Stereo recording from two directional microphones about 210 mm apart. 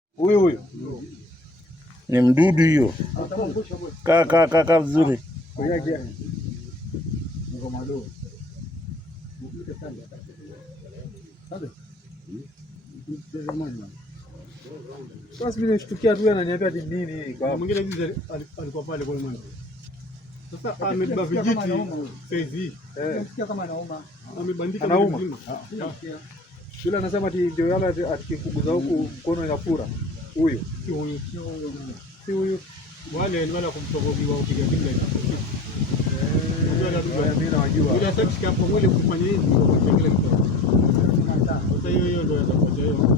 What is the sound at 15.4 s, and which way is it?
Speech, 25° left (ahead or behind).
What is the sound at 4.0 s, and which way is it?
Speech, 10° right (ahead or behind).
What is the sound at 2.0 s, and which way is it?
Speech, 15° right (ahead or behind).